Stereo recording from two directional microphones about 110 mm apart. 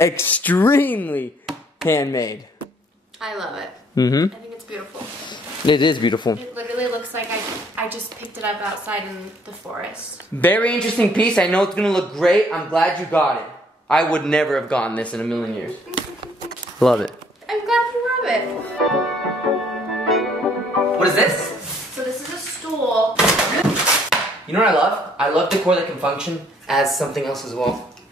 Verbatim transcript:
extremely handmade. I love it. Mm-hmm. I think it's beautiful. It is beautiful. It literally looks like I, I just picked it up outside in the forest. Very interesting piece. I know it's going to look great. I'm glad you got it. I would never have gotten this in a million years. Love it. I'm glad you love it. What is this? So this is a stool. You know what I love? I love decor that can function as something else as well.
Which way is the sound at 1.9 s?
25° left (ahead or behind).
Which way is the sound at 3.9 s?
35° left (ahead or behind).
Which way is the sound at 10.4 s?
15° left (ahead or behind).